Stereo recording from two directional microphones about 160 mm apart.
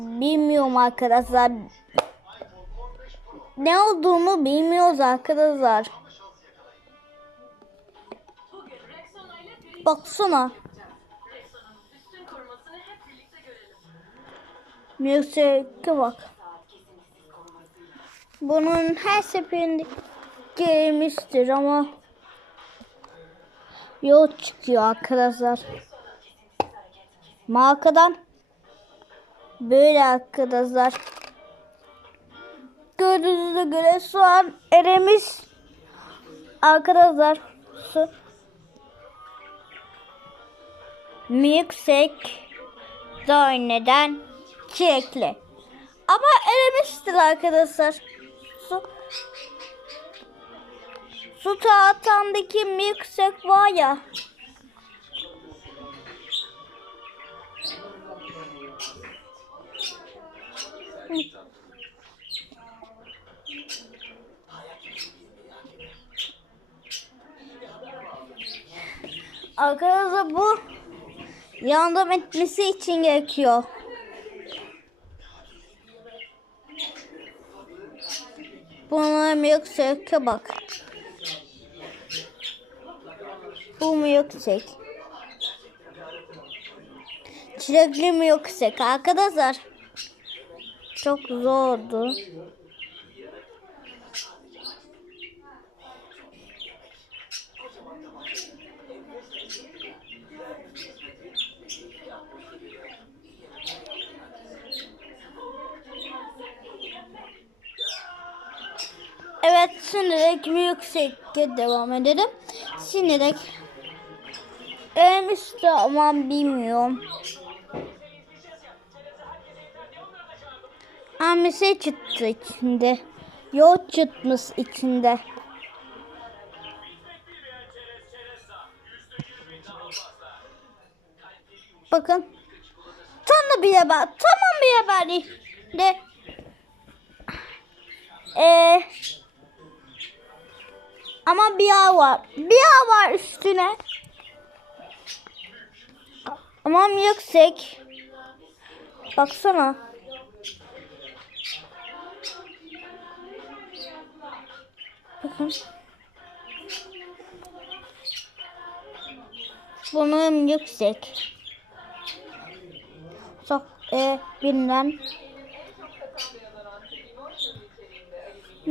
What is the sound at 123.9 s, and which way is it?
A woman's voice, 30° right (ahead or behind).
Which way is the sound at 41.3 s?
10° left (ahead or behind).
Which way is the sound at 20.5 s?
5° right (ahead or behind).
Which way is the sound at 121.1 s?
5° right (ahead or behind).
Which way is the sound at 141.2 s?
10° right (ahead or behind).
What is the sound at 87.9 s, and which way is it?
Speech, 10° left (ahead or behind).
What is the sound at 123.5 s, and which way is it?
A child's voice, 15° right (ahead or behind).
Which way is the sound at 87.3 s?
25° left (ahead or behind).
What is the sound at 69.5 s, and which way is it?
Child singing, 10° left (ahead or behind).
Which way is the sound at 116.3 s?
10° right (ahead or behind).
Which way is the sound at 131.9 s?
25° left (ahead or behind).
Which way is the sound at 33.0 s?
15° right (ahead or behind).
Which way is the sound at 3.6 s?
10° right (ahead or behind).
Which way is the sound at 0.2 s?
25° right (ahead or behind).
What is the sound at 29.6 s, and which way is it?
Speech, 20° right (ahead or behind).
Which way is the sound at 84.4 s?
20° left (ahead or behind).